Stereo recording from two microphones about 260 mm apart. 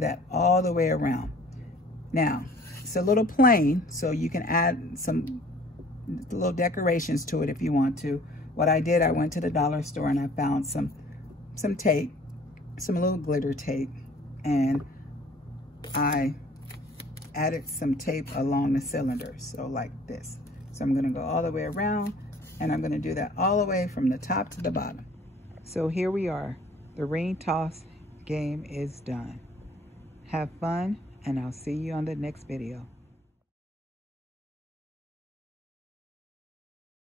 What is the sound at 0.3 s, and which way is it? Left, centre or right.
Speech, left.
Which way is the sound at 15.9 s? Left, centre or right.
Left.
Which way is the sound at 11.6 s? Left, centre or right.
Left.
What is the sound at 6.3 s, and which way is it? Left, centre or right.
Speech, left.